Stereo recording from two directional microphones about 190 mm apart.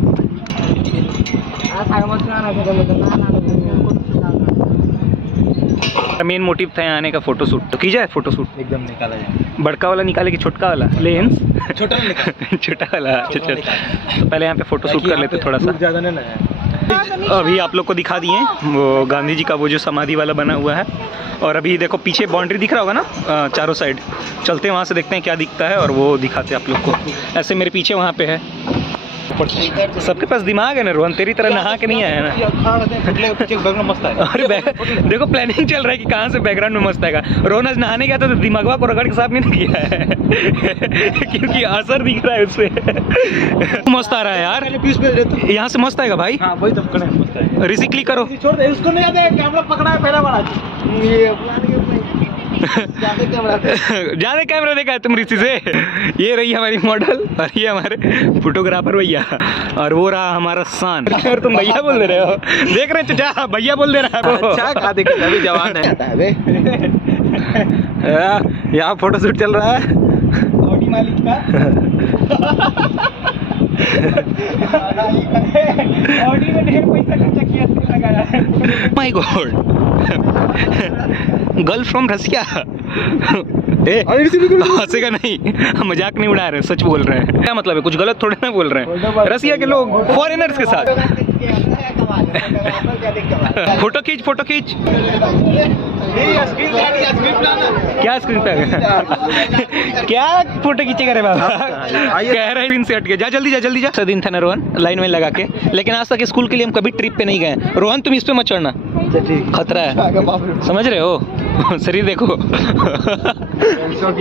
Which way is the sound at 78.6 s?
5° left (ahead or behind).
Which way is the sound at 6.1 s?
Centre (ahead or behind).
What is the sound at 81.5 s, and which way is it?
Speech, centre (ahead or behind).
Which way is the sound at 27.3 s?
30° left (ahead or behind).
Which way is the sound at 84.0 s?
65° left (ahead or behind).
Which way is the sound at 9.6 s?
5° left (ahead or behind).